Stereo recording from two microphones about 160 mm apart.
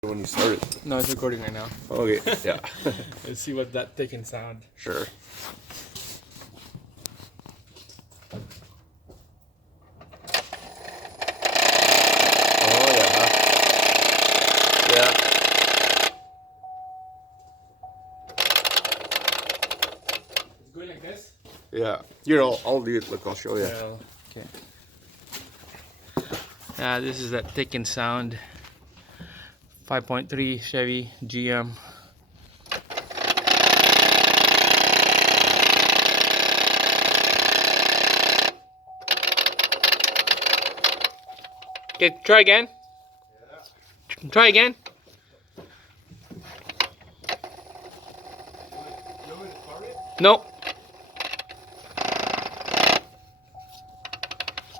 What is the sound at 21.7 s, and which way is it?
Speech, centre (ahead or behind).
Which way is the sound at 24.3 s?
30° left (ahead or behind).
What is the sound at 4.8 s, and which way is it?
Speech, 5° right (ahead or behind).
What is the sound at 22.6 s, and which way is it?
Speech, 15° right (ahead or behind).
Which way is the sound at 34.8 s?
55° right (ahead or behind).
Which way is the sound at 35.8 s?
30° right (ahead or behind).